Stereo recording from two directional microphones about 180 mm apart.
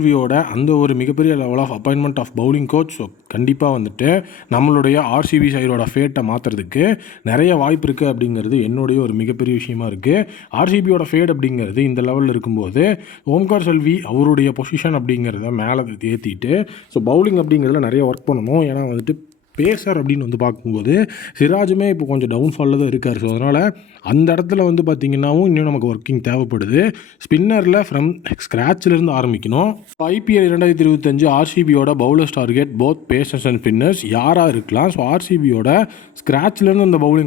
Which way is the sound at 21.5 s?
40° left (ahead or behind).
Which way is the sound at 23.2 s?
60° left (ahead or behind).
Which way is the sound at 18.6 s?
50° left (ahead or behind).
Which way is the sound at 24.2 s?
50° left (ahead or behind).